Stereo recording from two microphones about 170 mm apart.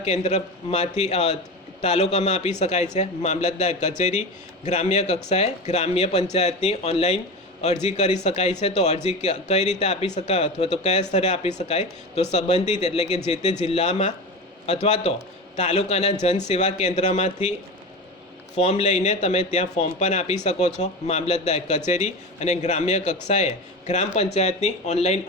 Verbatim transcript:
કેન્દ્રમાંથી તાલુકામાં આપી શકાય છે। મામલતદાર કચેરી ગ્રામ્ય કક્ષાએ ગ્રામ્ય પંચાયતની ઓનલાઈન અરજી કરી શકાય છે। તો અરજી કઈ રીતે આપી શકાય અથવા તો કયા સ્તરે આપી શકાય? તો સંબંધિત એટલે કે જે તે જિલ્લામાં અથવા તો તાલુકાના જનસેવા કેન્દ્રમાંથી ફોર્મ લઈને તમે ત્યાં ફોર્મ પણ આપી શકો છો। મામલતદાર કચેરી અને ગ્રામ્ય કક્ષાએ ગ્રામ પંચાયતની ઓનલાઈન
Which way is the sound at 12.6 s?
40° left (ahead or behind).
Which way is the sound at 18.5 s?
40° left (ahead or behind).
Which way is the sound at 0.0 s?
40° left (ahead or behind).